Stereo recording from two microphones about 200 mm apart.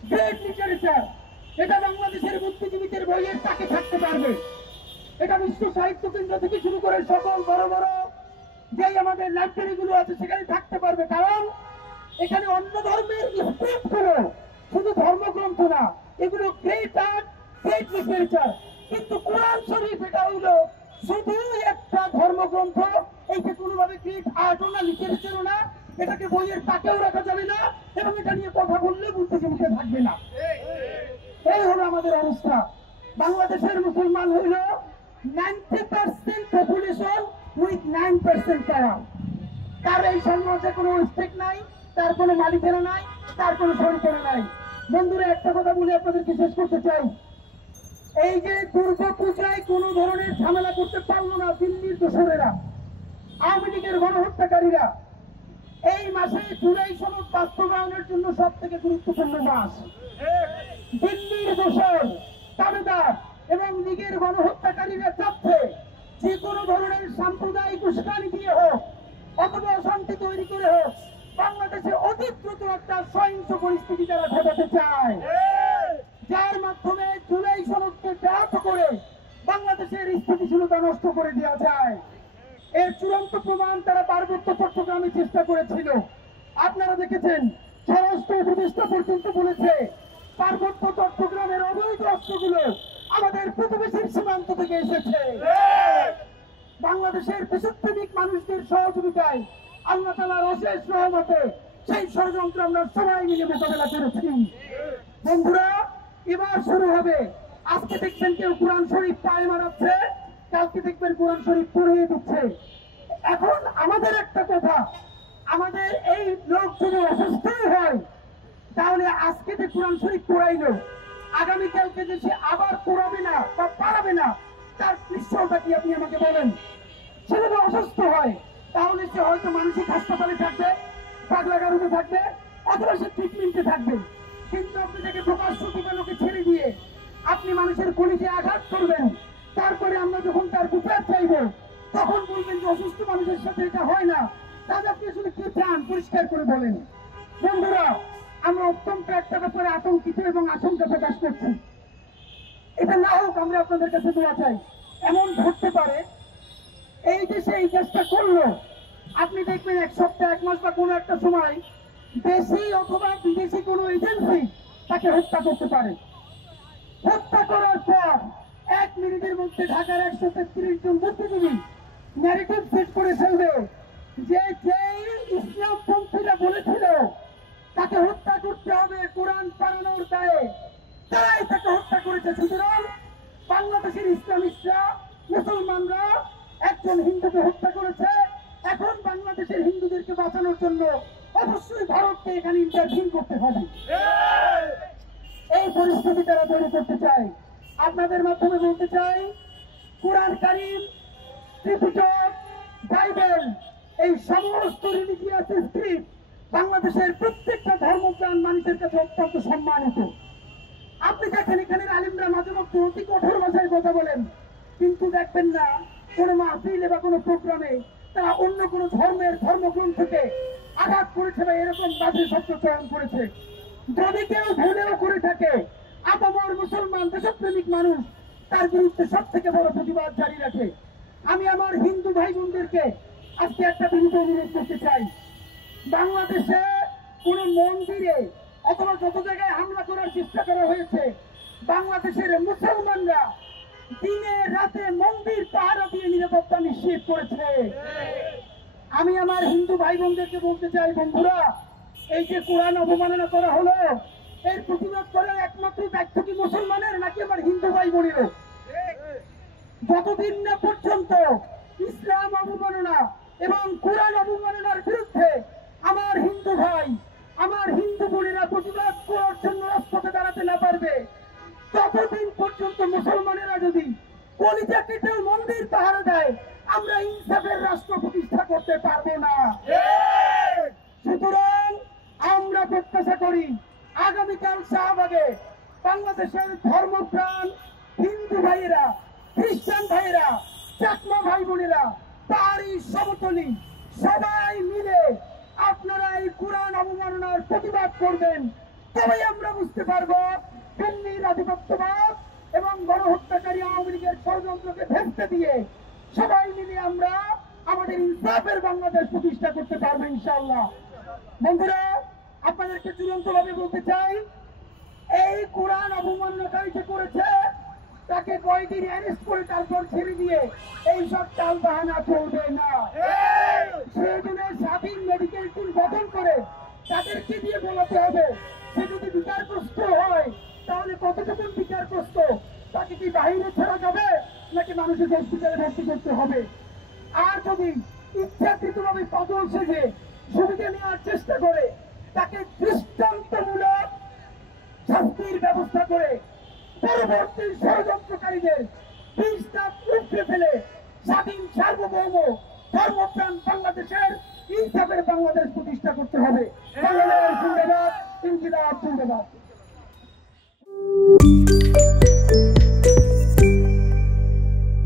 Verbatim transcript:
এটা বাংলাদেশের বুদ্ধিজীবীদের বইয়ের তাকে থাকতে পারবে। এটা বিশ্ব সাহিত্য কেন্দ্র থেকে শুরু করে সকল বড় বড় যে আমাদের লাইব্রেরি গুলো আছে সেখানে থাকতে পারবে। কারণ এখানে অন্য ধর্মের স্ক্রিপ্ট গুলো শুধু ধর্মগ্রন্থ না, এগুলো গ্রেট আর্ট, গ্রেট লিটারেচার। কিন্তু কোরআন শরীফ এটা হলো শুধু একটা ধর্মগ্রন্থ, এইটা কোনোভাবে গ্রেট আর্টও না, লিটারেচারও না, এটাকে বইয়ের তাকেও রাখা যাবে না, এবং এটা নিয়ে কথা বললে বুদ্ধিজীবীতে থাকবে না। এই হলো আমাদের অবস্থা। বাংলাদেশের মুসলমান হইল ninety percent population with nine percent পাওয়ার। তার এই সমাজে কোনো স্টেক নাই, তার কোনো মালিকানা নাই, তার কোনো শরিকানা নাই। বন্ধুরা, একটা কথা বলে আপনাদেরকে শেষ করতে চাই। এই যে দুর্গা পূজায় কোনো ধরনের ঝামেলা করতে পারলো না দিল্লির দোসরেরা, আওয়ামী লীগের গণহত্যাকারীরা, এই মাসে জুলাই সনদ বাস্তবায়নের জন্য সব থেকে গুরুত্বপূর্ণ মাস। দিল্লির দোসর, দাবিদার এবং লীগের গণহত্যাকারীরা চাচ্ছে যে কোনো ধরনের সাম্প্রদায়িক উস্কানি দিয়ে হোক অথবা অশান্তি তৈরি করে হোক বাংলাদেশে অতি দ্রুত একটা সহিংস পরিস্থিতি তারা ঘটাতে চায়, যার মাধ্যমে জুলাই সনদকে ব্যাহত করে বাংলাদেশের স্থিতিশীলতা নষ্ট করে দেওয়া যায়। এর চূড়ান্ত প্রমাণ তারা পার্বত্য চট্টগ্রামে চেষ্টা করেছিল। আপনারা দেখেছেন, স্বরাষ্ট্র উপদেষ্টা পর্যন্ত বলেছে পার্বত্য চট্টগ্রামের অবৈধ অস্ত্রগুলো আমাদের প্রতিবেশীর সীমান্ত থেকে এসেছে। বাংলাদেশের দেশপ্রেমিক মানুষদের সহযোগিতায় আল্লাহ তাআলার অশেষ রহমতে সেই ষড়যন্ত্র আমরা সবাই মিলে মোকাবেলা করেছি। বন্ধুরা, এবার শুরু হবে। আজকে দেখবেন কেউ কোরআন শরীফ পায়ে মারাচ্ছে, কালকে দেখবেন কোরআন শরীফ পড়িয়ে দিচ্ছে। এখন আমাদের একটা কথা, আমাদের এই লোক যদি অসুস্থই হয় তাহলে আজকে যে কোরআন শরীফ পড়াইলো আগামীকালকে যে সে আবার পড়াবে না বা পারাবে না, তার নিশ্চয়তা কি আপনি আমাকে বলেন? সে যদি অসুস্থ হয় তাহলে সে হয়তো মানসিক হাসপাতালে থাকবে, পাগলাগারুতে থাকবে, অথবা সে ট্রিটমেন্টে থাকবে। কিন্তু আপনি তাকে প্রকাশ্য দিবালোকে ছেড়ে দিয়ে আপনি মানুষের কলিজে আঘাত করবেন, তারপরে আমরা যখন তার বিচার চাইব তখন বলবেন যে অসুস্থ মানুষের সাথে এটা হয় না। তাহলে আপনি আসলে কি চান পরিষ্কার করে বলেন। বন্ধুরা, আমরা অত্যন্ত একটা ব্যাপারে আতঙ্কিত এবং আশঙ্কা প্রকাশ করছি। এটা না হোক, আমরা আপনাদের কাছে দোয়া চাই। এমন ঘটতে পারে এই দেশে এই কাজটা করলো, আপনি দেখবেন এক সপ্তাহ, এক মাস বা কোনো একটা সময় দেশি অথবা বিদেশি কোনো এজেন্সি তাকে হত্যা করতে পারে। হত্যা করার পর এক মিনিটের মধ্যে ঢাকার একশো তেত্রিশ জন বুদ্ধিজীবী ন্যারেটিভ সেট করে ফেলবে যে যেই ইসলামপন্থীরা বলেছিল তাকে হত্যা করতে হবে কোরআন পালানোর দায়ে, তারাই তাকে হত্যা করেছে। সুতরাং বাংলাদেশের ইসলামিস্টরা, মুসলমানরা একজন হিন্দুকে হত্যা করেছে। এখন বাংলাদেশের হিন্দুদেরকে বাঁচানোর জন্য অবশ্যই ভারতকে এখানে ইন্টারভিউ করতে হবে। এই পরিস্থিতি তারা তৈরি করতে চায়। আপনাদের মাধ্যমে বলতে চাই, কুরআন কারীম, ত্রিপিটক, বাইবেল, এই সমস্ত রিলিজিয়াস স্ক্রিপ্ট বাংলাদেশের প্রত্যেকটা ধর্মপ্রাণ মানুষের কাছে অত্যন্ত সম্মানিত। আপনি দেখেন এখানের আলিমরা মাঝে মধ্যে অতি কঠোর ভাষায় কথা বলেন, কিন্তু দেখবেন না কোনো মাহফিলে বা কোনো প্রোগ্রামে তারা অন্য কোনো ধর্মের ধর্মগ্রন্থকে আঘাত করেছে বা এরকম বাজে শব্দ চয়ন করেছে। যদি কেউ ভুলেও করে থাকে, আপামর মুসলমান দেশপ্রেমিক মানুষ তার বিরুদ্ধে সব থেকে বড় প্রতিবাদ জারি রাখে। আমি আমার হিন্দু ভাই বোনদেরকে আজকে একটা বিনীত অনুরোধ করতে চাই, বাংলাদেশে কোন মন্দিরে অথবা যত জায়গায় হামলা করার চেষ্টা করা হয়েছে, বাংলাদেশের মুসলমানরা দিনে রাতে মন্দির পাহারা দিয়ে নিরাপত্তা নিশ্চিত করেছে। আমি আমার হিন্দু ভাই বোনদেরকে বলতে চাই, বন্ধুরা, এই যে কোরআন অবমাননা করা হলো, এর প্রতিবাদ করার একমাত্র দায়িত্ব কি মুসলমানের নাকি আমার হিন্দু ভাই বোনেরও? যতদিন না পর্যন্ত ইসলাম অবমাননা এবং কোরআন অবমাননার বিরুদ্ধে আমার হিন্দু ভাই, আমার হিন্দু বোনেরা প্রতিবাদ করার জন্য রাজপথে দাঁড়াতে না পারবে, ততদিন পর্যন্ত মুসলমানেরা যদি কলিজা কেটে মন্দির পাহারা দেয়, আমরা ইনসাফের রাষ্ট্র প্রতিষ্ঠা করতে পারবো না। সুতরাং আমরা প্রত্যাশা করি আগামীকাল শাহবাগে বাংলাদেশের ধর্মপ্রাণ হিন্দু ভাইয়েরা, খ্রিস্টান ভাইয়েরা, চাকমা ভাই বোনেরা, পাহাড়ি সমতলি সবাই মিলে আপনারা এই কোরআন অবমাননার প্রতিবাদ করবেন। তবেই আমরা বুঝতে পারবো দিল্লির আধিপত্যবাদ এবং গণহত্যাকারী আওয়ামী লীগের ষড়যন্ত্রকে ভেস্তে দিয়ে সবাই মিলে আমরা আমাদের ইনসাফের বাংলাদেশ প্রতিষ্ঠা করতে পারবো ইনশাআল্লাহ। বন্ধুরা, আপনাদেরকে চূড়ান্ত ভাবে বলতে চাই, এই কোরআন অবমাননাকারী যে করেছে তাকে কয়েকদিন অ্যারেস্ট করে তারপর ছেড়ে দিয়ে এইসব চাল বাহানা চলবে না। সেজন্য স্বাধীন মেডিকেল টিম গঠন করে তাদেরকে দিয়ে বলাতে হবে, সে যদি বিচারগ্রস্ত হয় তাহলে কতটুকু বিচারগ্রস্ত, তাকে কি বাহিরে ছাড়া যাবে নাকি মানুষের হসপিটালে ভর্তি করতে হবে? আর যদি ইচ্ছাকৃতভাবে পাগল সেজে সুবিধা নেওয়ার চেষ্টা করে, তাকে দৃষ্টান্তমূলক শাস্তির ব্যবস্থা করে পরবর্তী ষড়যন্ত্রকারীদের বীজটা উপড়ে ফেলে স্বাধীন সার্বভৌম ধর্মপ্রাণ বাংলাদেশের ইনসাফের বাংলাদেশ প্রতিষ্ঠা করতে হবে। বাংলাদেশ জিন্দাবাদ, ইনকিলাব জিন্দাবাদ।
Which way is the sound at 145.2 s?
50° left (ahead or behind).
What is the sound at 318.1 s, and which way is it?
A man's voice, 50° left (ahead or behind).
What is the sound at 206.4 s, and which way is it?
A man's voice, 50° left (ahead or behind).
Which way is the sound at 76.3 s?
50° left (ahead or behind).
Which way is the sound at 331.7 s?
45° left (ahead or behind).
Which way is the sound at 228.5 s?
50° left (ahead or behind).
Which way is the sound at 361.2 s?
Centre (ahead or behind).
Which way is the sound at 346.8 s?
50° left (ahead or behind).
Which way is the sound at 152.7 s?
50° left (ahead or behind).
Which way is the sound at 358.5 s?
50° left (ahead or behind).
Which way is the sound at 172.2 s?
50° left (ahead or behind).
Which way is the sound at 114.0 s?
50° left (ahead or behind).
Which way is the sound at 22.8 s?
50° left (ahead or behind).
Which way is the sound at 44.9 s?
50° left (ahead or behind).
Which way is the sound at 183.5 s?
50° left (ahead or behind).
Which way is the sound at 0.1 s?
50° left (ahead or behind).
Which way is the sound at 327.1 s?
50° left (ahead or behind).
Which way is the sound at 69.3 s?
50° left (ahead or behind).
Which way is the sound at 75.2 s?
10° right (ahead or behind).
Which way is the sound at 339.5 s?
55° left (ahead or behind).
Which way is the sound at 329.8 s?
45° left (ahead or behind).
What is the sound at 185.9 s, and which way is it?
Speech, 50° left (ahead or behind).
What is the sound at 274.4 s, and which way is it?
Speech, 55° left (ahead or behind).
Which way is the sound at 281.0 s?
50° left (ahead or behind).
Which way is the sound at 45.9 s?
45° left (ahead or behind).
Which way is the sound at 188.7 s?
50° left (ahead or behind).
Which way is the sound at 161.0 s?
50° left (ahead or behind).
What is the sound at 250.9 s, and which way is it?
A man's voice, 50° left (ahead or behind).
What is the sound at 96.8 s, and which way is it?
A man's voice, 50° left (ahead or behind).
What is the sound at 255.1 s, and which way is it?
A man's voice, 50° left (ahead or behind).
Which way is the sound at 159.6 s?
50° left (ahead or behind).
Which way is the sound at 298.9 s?
50° left (ahead or behind).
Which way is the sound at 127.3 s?
50° left (ahead or behind).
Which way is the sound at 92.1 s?
35° left (ahead or behind).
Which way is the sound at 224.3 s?
50° left (ahead or behind).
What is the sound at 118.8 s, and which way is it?
A man's voice, 50° left (ahead or behind).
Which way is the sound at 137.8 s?
50° left (ahead or behind).